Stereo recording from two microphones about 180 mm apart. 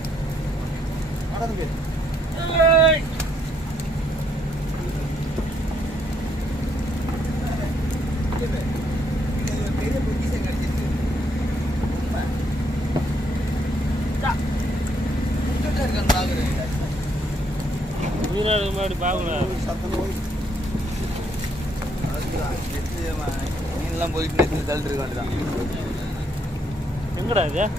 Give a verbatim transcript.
மீன்லாம் போயிட்டு தள்ளிட்டு இருக்கான். எங்கடா இது?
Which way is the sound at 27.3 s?
40° right (ahead or behind).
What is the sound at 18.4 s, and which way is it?
Speech, 35° right (ahead or behind).